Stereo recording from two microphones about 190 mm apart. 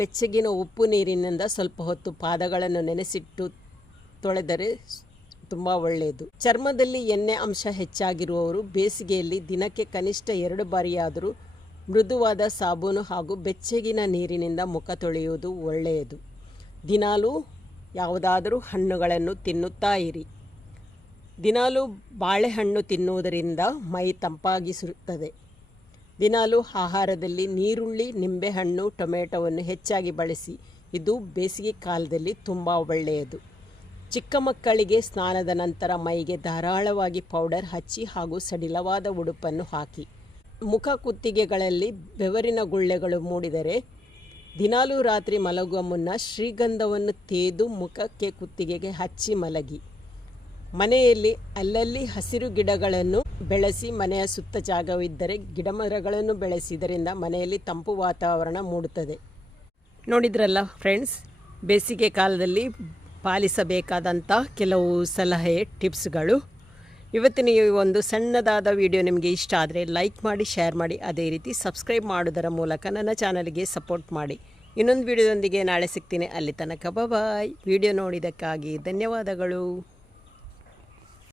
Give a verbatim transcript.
ಬೆಚ್ಚಗಿನ ಉಪ್ಪು ನೀರಿನಿಂದ ಸ್ವಲ್ಪ ಹೊತ್ತು ಪಾದಗಳನ್ನು ನೆನೆಸಿಟ್ಟು ತೊಳೆದರೆ ತುಂಬ ಒಳ್ಳೆಯದು. ಚರ್ಮದಲ್ಲಿ ಎಣ್ಣೆ ಅಂಶ ಹೆಚ್ಚಾಗಿರುವವರು ಬೇಸಿಗೆಯಲ್ಲಿ ದಿನಕ್ಕೆ ಕನಿಷ್ಠ ಎರಡು ಬಾರಿಯಾದರೂ ಮೃದುವಾದ ಸಾಬೂನು ಹಾಗೂ ಬೆಚ್ಚಗಿನ ನೀರಿನಿಂದ ಮುಖ ತೊಳೆಯುವುದು ಒಳ್ಳೆಯದು. ದಿನಾಲೂ ಯಾವುದಾದರೂ ಹಣ್ಣುಗಳನ್ನು ತಿನ್ನುತ್ತಾ ಇರಿ. ದಿನಾಲೂ ಬಾಳೆಹಣ್ಣು ತಿನ್ನುವುದರಿಂದ ಮೈ ತಂಪಾಗಿಸುತ್ತದೆ. ದಿನಾಲೂ ಆಹಾರದಲ್ಲಿ ನೀರುಳ್ಳಿ, ನಿಂಬೆಹಣ್ಣು, ಟೊಮೆಟೊವನ್ನು ಹೆಚ್ಚಾಗಿ ಬಳಸಿ. ಇದು ಬೇಸಿಗೆ ಕಾಲದಲ್ಲಿ ತುಂಬ ಒಳ್ಳೆಯದು. ಚಿಕ್ಕ ಮಕ್ಕಳಿಗೆ ಸ್ನಾನದ ನಂತರ ಮೈಗೆ ಧಾರಾಳವಾಗಿ ಪೌಡರ್ ಹಚ್ಚಿ ಹಾಗೂ ಸಡಿಲವಾದ ಉಡುಪನ್ನು ಹಾಕಿ. ಮುಖ ಕುತ್ತಿಗೆಗಳಲ್ಲಿ ಬೆವರಿನ ಗುಳ್ಳೆಗಳು ಮೂಡಿದರೆ ದಿನಾಲೂ ರಾತ್ರಿ ಮಲಗುವ ಮುನ್ನ ಶ್ರೀಗಂಧವನ್ನು ತೇದು ಮುಖಕ್ಕೆ ಕುತ್ತಿಗೆಗೆ ಹಚ್ಚಿ ಮಲಗಿ. ಮನೆಯಲ್ಲಿ ಅಲ್ಲಲ್ಲಿ ಹಸಿರು ಗಿಡಗಳನ್ನು ಬೆಳೆಸಿ. ಮನೆಯ ಸುತ್ತ ಜಾಗವಿದ್ದರೆ ಗಿಡಮರಗಳನ್ನು ಬೆಳೆಸಿದರಿಂದ ಮನೆಯಲ್ಲಿ ತಂಪು ವಾತಾವರಣ ಮೂಡುತ್ತದೆ. ನೋಡಿದ್ರಲ್ಲ ಫ್ರೆಂಡ್ಸ್, ಬೇಸಿಗೆ ಕಾಲದಲ್ಲಿ ಪಾಲಿಸಬೇಕಾದಂಥ ಕೆಲವು ಸಲಹೆ ಟಿಪ್ಸ್ಗಳು. ಇವತ್ತಿನ ಈ ಒಂದು ಸಣ್ಣದಾದ ವಿಡಿಯೋ ನಿಮಗೆ ಇಷ್ಟ ಆದರೆ ಲೈಕ್ ಮಾಡಿ, ಶೇರ್ ಮಾಡಿ, ಅದೇ ರೀತಿ ಸಬ್ಸ್ಕ್ರೈಬ್ ಮಾಡೋದರ ಮೂಲಕ ನನ್ನ ಚಾನಲ್ಗೆ ಸಪೋರ್ಟ್ ಮಾಡಿ. ಇನ್ನೊಂದು ವಿಡಿಯೋದೊಂದಿಗೆ ನಾಳೆ ಸಿಗ್ತೀನಿ. ಅಲ್ಲಿ ತನಕ ಬಾಯ್. ವಿಡಿಯೋ ನೋಡಿದ್ದಕ್ಕಾಗಿ ಧನ್ಯವಾದಗಳು.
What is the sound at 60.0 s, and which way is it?
Speech, 5° right (ahead or behind).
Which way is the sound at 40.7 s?
25° left (ahead or behind).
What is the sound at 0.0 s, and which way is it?
Speech, 20° left (ahead or behind).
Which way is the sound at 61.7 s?
5° right (ahead or behind).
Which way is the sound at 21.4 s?
Centre (ahead or behind).